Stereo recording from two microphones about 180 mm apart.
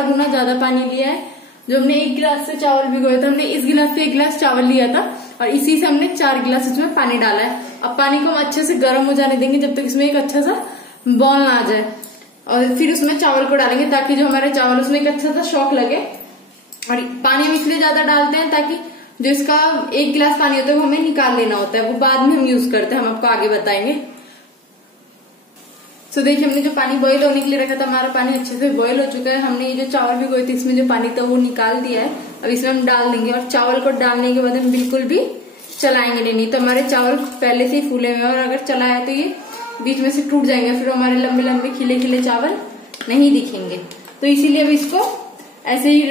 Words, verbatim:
गुना ज्यादा पानी लिया है। जो हमने एक गिलास से चावल भिगोए थे, हमने इस गिलास से एक गिलास चावल लिया था और इसी से हमने चार गिलास इसमें पानी डाला है। अब पानी को हम अच्छे से गर्म हो जाने देंगे जब तक इसमें एक अच्छा सा बॉल ना आ जाए, और फिर उसमें चावल को डालेंगे ताकि जो हमारे चावल उसमें एक अच्छा सा शॉक लगे। और पानी हम इसलिए ज्यादा डालते हैं ताकि जो इसका एक गिलास पानी होता है वो हमें निकाल लेना होता है, वो बाद में हम यूज करते हैं, हम आपको आगे बताएंगे। तो देखिए हमने जो पानी बॉईल होने के लिए रखा था, हमारा पानी अच्छे से बॉईल हो चुका है। हमने ये जो चावल भिगोए थे इसमें जो पानी था वो निकाल दिया है। अब इसमें हम डाल देंगे और चावल को डालने के बाद हम बिल्कुल भी चलाएंगे नहीं, नहीं तो हमारे चावल पहले से ही फूले हुए हैं और अगर चलाया तो ये बीच में से टूट जाएंगे, फिर हमारे लंबे लंबे खिले खिले चावल नहीं दिखेंगे। तो इसीलिए अब इसको ऐसे ही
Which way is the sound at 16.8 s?
55° left (ahead or behind).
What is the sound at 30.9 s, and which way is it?
A woman's voice, 65° left (ahead or behind).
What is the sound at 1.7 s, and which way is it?
A woman's voice, 65° left (ahead or behind).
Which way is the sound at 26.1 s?
60° left (ahead or behind).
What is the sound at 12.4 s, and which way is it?
A woman's voice, 50° left (ahead or behind).